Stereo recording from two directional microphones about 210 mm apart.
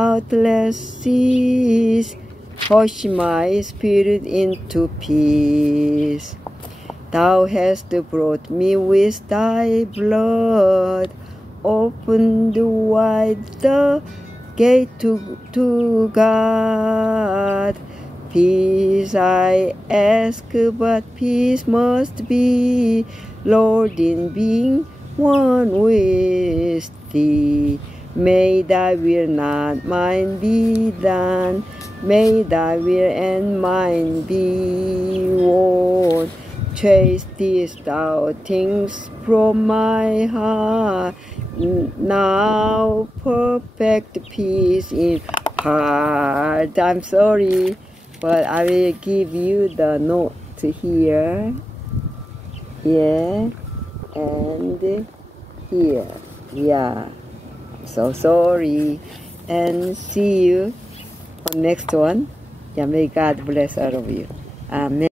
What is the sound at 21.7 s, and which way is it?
Speech, 5° right (ahead or behind).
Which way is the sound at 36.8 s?
5° right (ahead or behind).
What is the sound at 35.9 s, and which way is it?
Speech, 15° left (ahead or behind).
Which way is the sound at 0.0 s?
5° right (ahead or behind).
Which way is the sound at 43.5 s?
5° right (ahead or behind).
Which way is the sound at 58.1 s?
5° right (ahead or behind).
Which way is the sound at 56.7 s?
20° right (ahead or behind).